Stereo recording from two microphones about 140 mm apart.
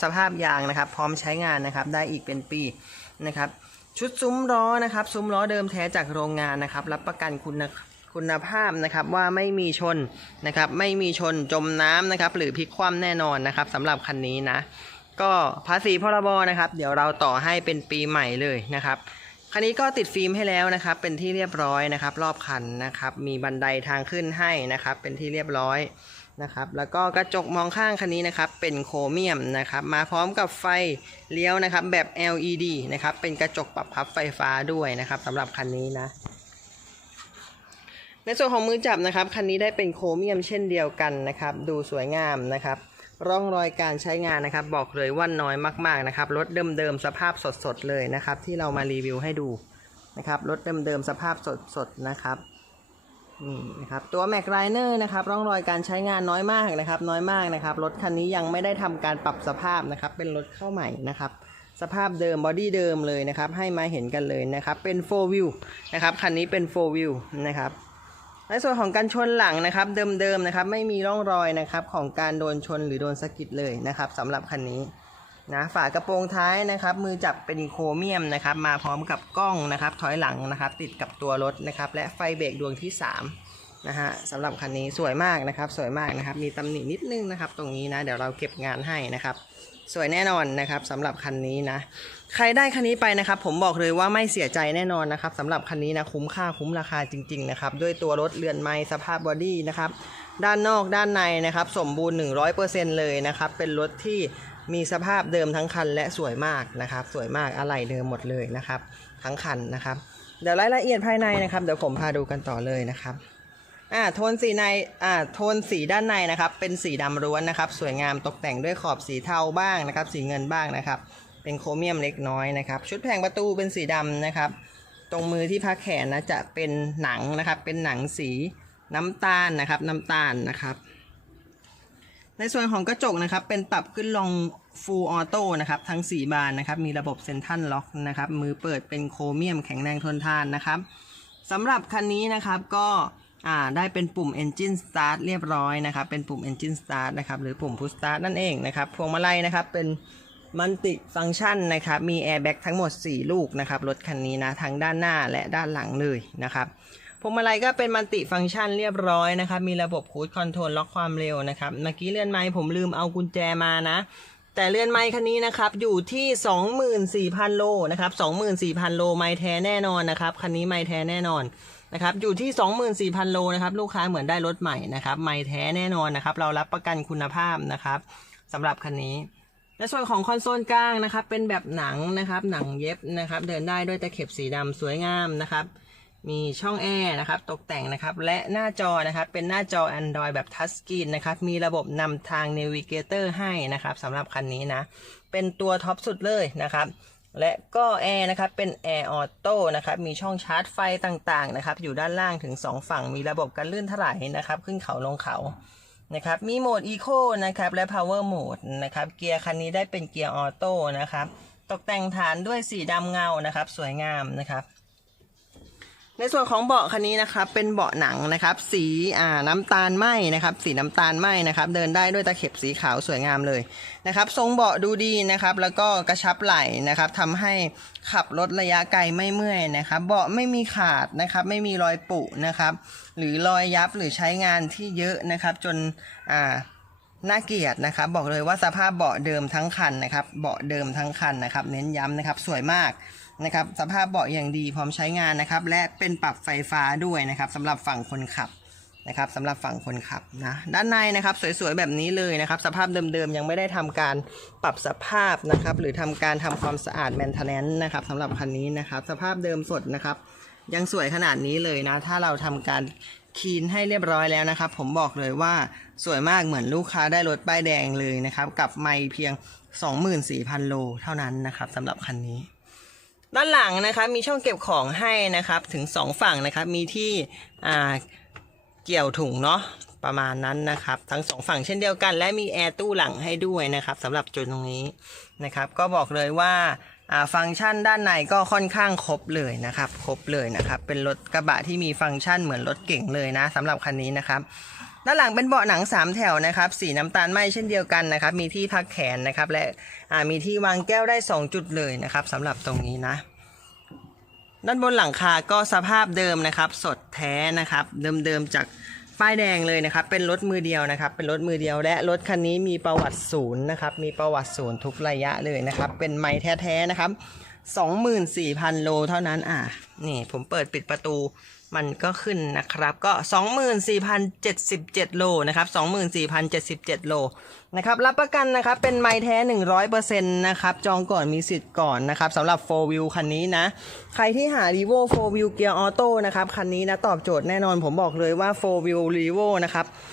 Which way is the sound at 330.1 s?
Centre (ahead or behind).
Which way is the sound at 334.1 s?
15° left (ahead or behind).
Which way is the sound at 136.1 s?
Centre (ahead or behind).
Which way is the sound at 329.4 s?
15° left (ahead or behind).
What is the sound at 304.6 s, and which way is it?
A man's voice, centre (ahead or behind).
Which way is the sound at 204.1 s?
5° left (ahead or behind).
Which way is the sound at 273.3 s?
Centre (ahead or behind).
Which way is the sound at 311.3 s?
Centre (ahead or behind).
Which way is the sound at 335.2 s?
20° left (ahead or behind).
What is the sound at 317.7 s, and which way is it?
Speech, 10° right (ahead or behind).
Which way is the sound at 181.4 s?
10° left (ahead or behind).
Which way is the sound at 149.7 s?
35° right (ahead or behind).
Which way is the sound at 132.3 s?
Centre (ahead or behind).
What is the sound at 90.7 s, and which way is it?
A man's voice, centre (ahead or behind).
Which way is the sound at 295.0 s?
15° right (ahead or behind).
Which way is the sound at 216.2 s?
10° right (ahead or behind).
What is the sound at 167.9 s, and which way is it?
Speech, 5° right (ahead or behind).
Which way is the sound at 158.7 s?
5° left (ahead or behind).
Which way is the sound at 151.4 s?
10° right (ahead or behind).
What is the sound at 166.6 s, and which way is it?
Speech, 15° right (ahead or behind).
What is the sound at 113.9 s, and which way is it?
Speech, 5° right (ahead or behind).